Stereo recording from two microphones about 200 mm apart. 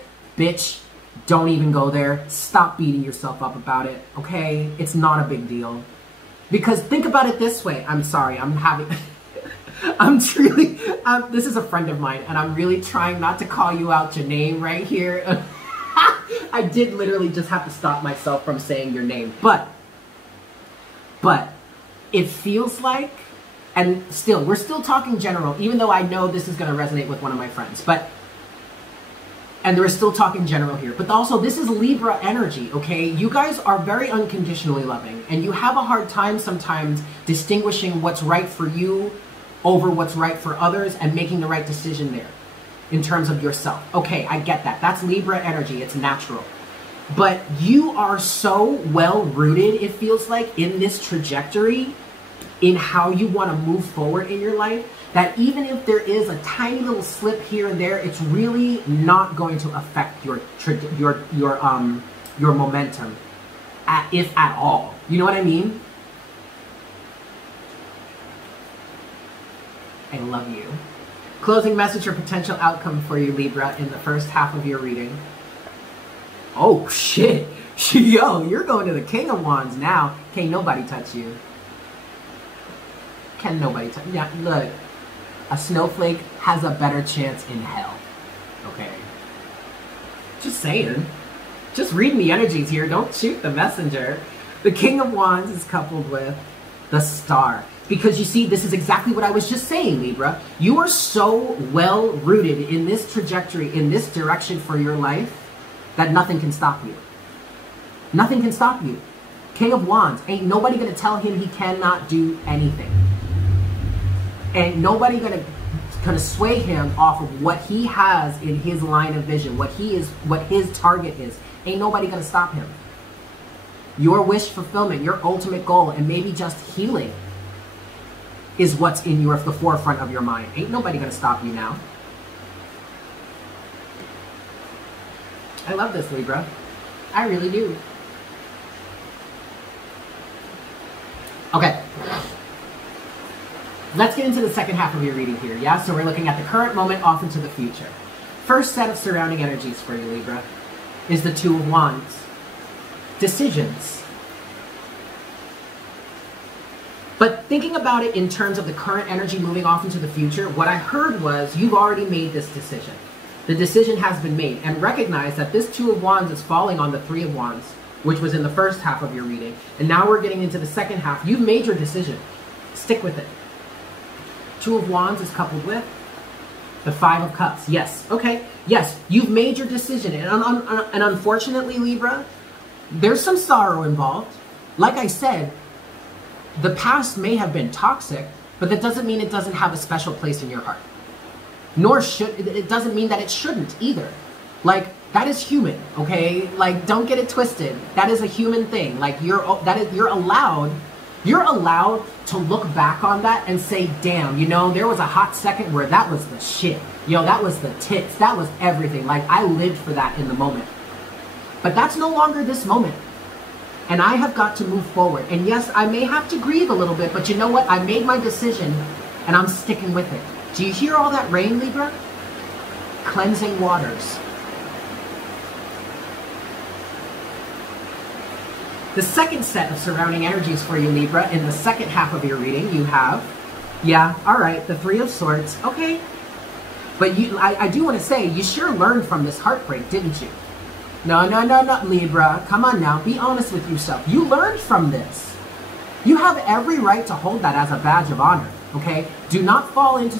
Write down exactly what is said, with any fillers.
Bitch, don't even go there. Stop beating yourself up about it, okay? It's not a big deal. Because think about it this way. I'm sorry, I'm having... I'm truly... Um, this is a friend of mine, and I'm really trying not to call you out your name right here. I did literally just have to stop myself from saying your name. But, but, it feels like, and still, we're still talking general, even though I know this is going to resonate with one of my friends, but, and we're still talking general here, but also this is Libra energy, okay? You guys are very unconditionally loving, and you have a hard time sometimes distinguishing what's right for you over what's right for others and making the right decision there. In terms of yourself. Okay, I get that. That's Libra energy. It's natural. But you are so well-rooted, it feels like, in this trajectory, in how you want to move forward in your life, that even if there is a tiny little slip here and there, it's really not going to affect your your your um your momentum, at, if at all. You know what I mean? I love you. Closing message or potential outcome for you, Libra, in the first half of your reading. Oh, shit. Yo, you're going to the King of Wands now. Can't nobody touch you. Can nobody touch you? Yeah, look. A snowflake has a better chance in hell. Okay. Just saying. Just reading the energies here. Don't shoot the messenger. The King of Wands is coupled with the Star. Because you see, this is exactly what I was just saying, Libra. You are so well-rooted in this trajectory, in this direction for your life, that nothing can stop you. Nothing can stop you. King of Wands, ain't nobody gonna tell him he cannot do anything. Ain't nobody gonna, gonna sway him off of what he has in his line of vision, what he is, what his target is. Ain't nobody gonna stop him. Your wish fulfillment, your ultimate goal, and maybe just healing, is what's in your the forefront of your mind. Ain't nobody gonna stop you now. I love this, Libra. I really do. Okay. Let's get into the second half of your reading here, yeah? So we're looking at the current moment off into the future. First set of surrounding energies for you, Libra, is the Two of Wands. Decisions. But thinking about it in terms of the current energy moving off into the future, what I heard was you've already made this decision. The decision has been made. And recognize that this Two of Wands is falling on the Three of Wands, which was in the first half of your reading. And now we're getting into the second half. You've made your decision. Stick with it. Two of Wands is coupled with the Five of Cups. Yes. Okay. Yes. You've made your decision. And, un un and unfortunately, Libra, there's some sorrow involved. Like I said, the past may have been toxic, but that doesn't mean it doesn't have a special place in your heart. Nor should, it doesn't mean that it shouldn't either. Like, that is human, okay? Like, don't get it twisted. That is a human thing. Like, you're, that is, you're allowed, you're allowed to look back on that and say, damn, you know, there was a hot second where that was the shit. Yo, that was the tits. That was everything. Like, I lived for that in the moment. But that's no longer this moment. And I have got to move forward. And yes, I may have to grieve a little bit, but you know what? I made my decision, and I'm sticking with it. Do you hear all that rain, Libra? Cleansing waters. The second set of surrounding energies for you, Libra, in the second half of your reading, you have, yeah, all right, the Three of Swords. Okay. But you, I, I do want to say, you sure learned from this heartbreak, didn't you? No, no, no, no, Libra. Come on now. Be honest with yourself. You learned from this. You have every right to hold that as a badge of honor, okay? Do not fall into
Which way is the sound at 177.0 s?
5° left (ahead or behind).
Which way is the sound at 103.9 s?
10° left (ahead or behind).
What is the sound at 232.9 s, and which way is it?
A woman's voice, 10° left (ahead or behind).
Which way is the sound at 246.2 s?
10° left (ahead or behind).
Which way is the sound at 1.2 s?
10° left (ahead or behind).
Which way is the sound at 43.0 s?
5° left (ahead or behind).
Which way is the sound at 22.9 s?
10° left (ahead or behind).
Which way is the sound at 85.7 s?
10° left (ahead or behind).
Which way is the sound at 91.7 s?
10° left (ahead or behind).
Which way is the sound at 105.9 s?
15° left (ahead or behind).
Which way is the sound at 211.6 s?
5° left (ahead or behind).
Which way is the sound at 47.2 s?
5° left (ahead or behind).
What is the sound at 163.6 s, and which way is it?
A woman's voice, 10° left (ahead or behind).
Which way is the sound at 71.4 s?
5° left (ahead or behind).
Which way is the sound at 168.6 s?
5° left (ahead or behind).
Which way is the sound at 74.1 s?
5° left (ahead or behind).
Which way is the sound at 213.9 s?
Centre (ahead or behind).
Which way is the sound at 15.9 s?
5° left (ahead or behind).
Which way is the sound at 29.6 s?
5° left (ahead or behind).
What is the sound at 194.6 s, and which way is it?
A woman's voice, centre (ahead or behind).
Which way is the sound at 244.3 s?
5° left (ahead or behind).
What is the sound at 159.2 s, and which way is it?
A woman's voice, 5° left (ahead or behind).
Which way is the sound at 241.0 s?
10° left (ahead or behind).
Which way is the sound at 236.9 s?
10° left (ahead or behind).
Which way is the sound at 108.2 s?
15° left (ahead or behind).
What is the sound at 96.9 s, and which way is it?
Speech, 10° left (ahead or behind).